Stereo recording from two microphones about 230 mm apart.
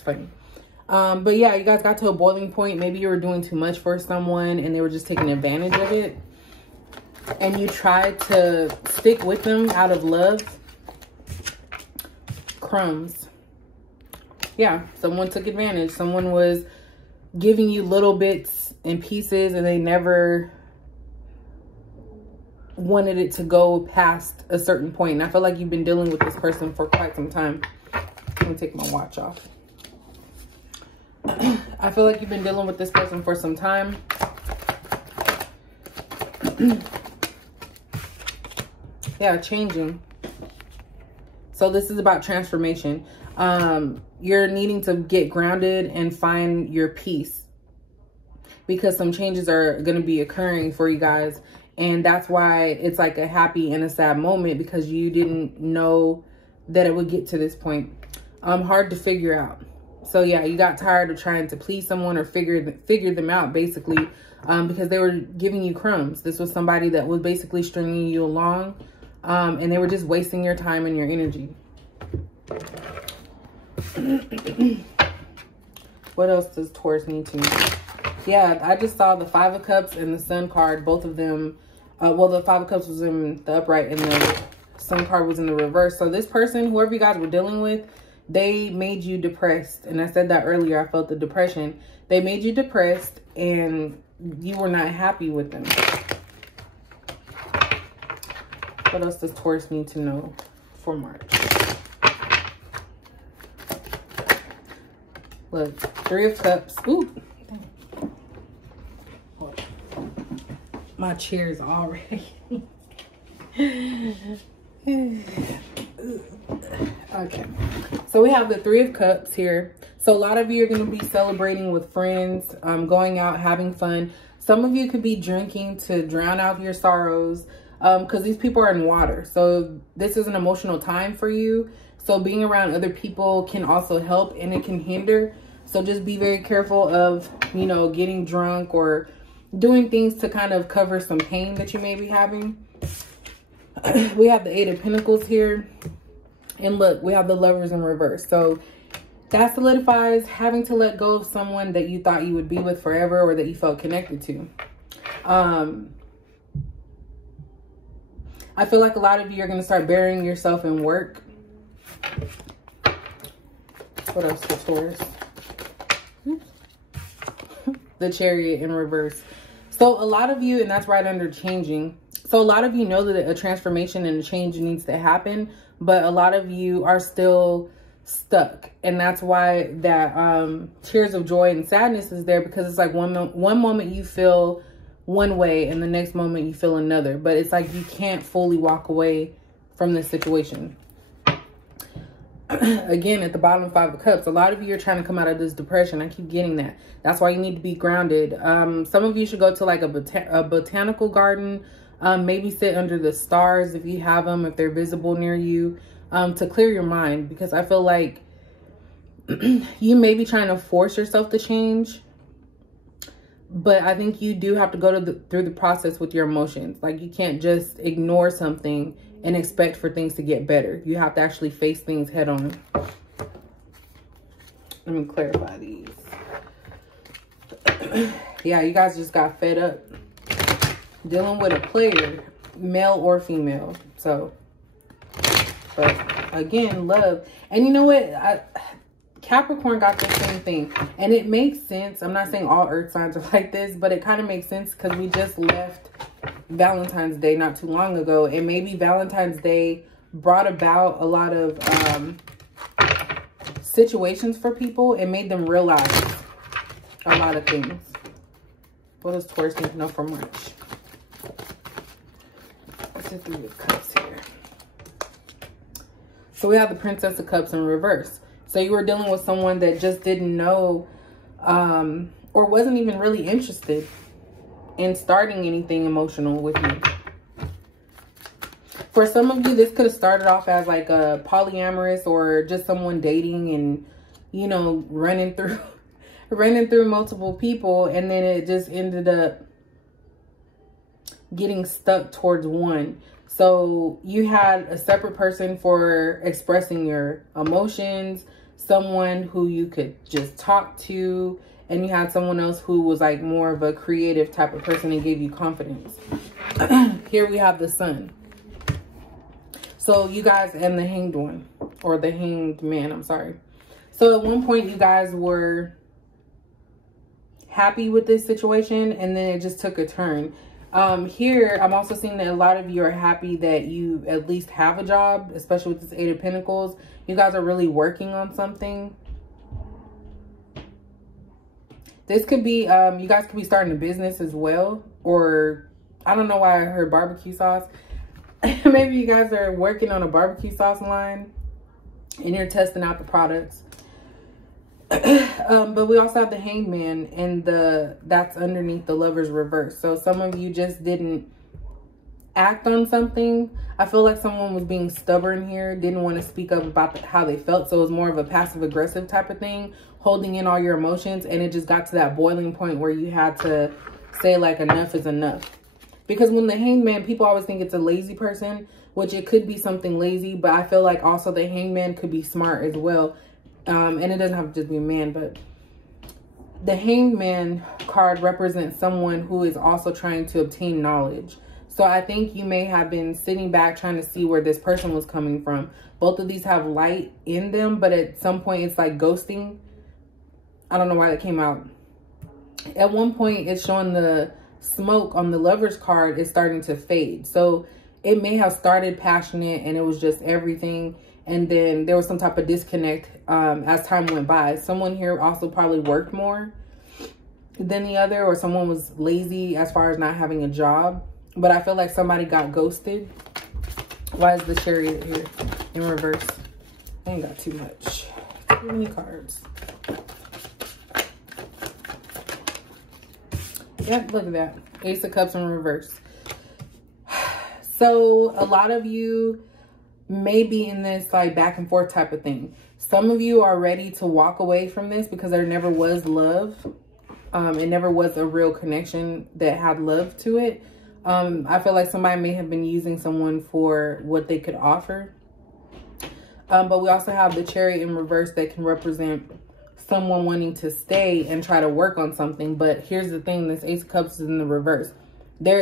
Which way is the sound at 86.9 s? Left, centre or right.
Right.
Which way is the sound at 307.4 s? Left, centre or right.
Right.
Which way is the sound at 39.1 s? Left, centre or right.
Right.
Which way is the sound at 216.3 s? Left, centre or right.
Centre.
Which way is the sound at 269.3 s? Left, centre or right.
Right.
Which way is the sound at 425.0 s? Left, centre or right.
Centre.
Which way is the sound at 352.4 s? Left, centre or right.
Right.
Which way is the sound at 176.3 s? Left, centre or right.
Right.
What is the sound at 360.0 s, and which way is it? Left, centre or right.
Speech, right.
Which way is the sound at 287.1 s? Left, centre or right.
Right.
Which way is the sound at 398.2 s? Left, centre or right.
Right.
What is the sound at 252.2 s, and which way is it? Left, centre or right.
Crumpling, centre.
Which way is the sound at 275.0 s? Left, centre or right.
Right.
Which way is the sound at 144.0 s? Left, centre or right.
Right.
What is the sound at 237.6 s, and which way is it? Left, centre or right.
Speech, right.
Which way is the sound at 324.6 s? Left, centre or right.
Right.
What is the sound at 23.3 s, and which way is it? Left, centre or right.
Speech, centre.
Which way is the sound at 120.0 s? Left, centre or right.
Right.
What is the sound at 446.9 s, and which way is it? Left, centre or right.
Speech, right.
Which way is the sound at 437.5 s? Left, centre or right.
Centre.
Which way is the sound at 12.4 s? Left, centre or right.
Right.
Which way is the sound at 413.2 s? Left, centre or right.
Centre.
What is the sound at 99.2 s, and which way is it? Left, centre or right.
Speech, centre.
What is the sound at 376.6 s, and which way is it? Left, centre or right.
Speech, right.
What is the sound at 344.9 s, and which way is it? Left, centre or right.
Speech, right.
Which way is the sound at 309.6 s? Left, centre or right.
Right.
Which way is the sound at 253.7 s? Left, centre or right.
Right.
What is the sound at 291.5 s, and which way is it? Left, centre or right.
Speech, centre.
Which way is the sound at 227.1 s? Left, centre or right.
Centre.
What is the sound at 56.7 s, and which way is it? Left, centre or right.
Speech, centre.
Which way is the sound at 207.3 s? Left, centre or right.
Centre.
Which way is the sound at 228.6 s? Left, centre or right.
Right.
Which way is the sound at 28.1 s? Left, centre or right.
Centre.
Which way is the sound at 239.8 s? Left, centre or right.
Centre.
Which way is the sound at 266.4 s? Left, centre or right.
Right.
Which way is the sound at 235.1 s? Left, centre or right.
Centre.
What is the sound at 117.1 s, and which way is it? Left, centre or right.
Speech, right.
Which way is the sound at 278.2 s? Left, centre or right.
Centre.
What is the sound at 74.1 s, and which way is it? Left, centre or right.
A woman's voice, right.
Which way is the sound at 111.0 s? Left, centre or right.
Right.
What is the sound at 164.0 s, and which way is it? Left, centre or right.
Typewriter, centre.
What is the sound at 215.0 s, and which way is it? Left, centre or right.
Speech, centre.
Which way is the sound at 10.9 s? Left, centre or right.
Centre.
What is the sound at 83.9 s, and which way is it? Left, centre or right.
A woman's voice, centre.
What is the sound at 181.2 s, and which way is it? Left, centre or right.
Speech, centre.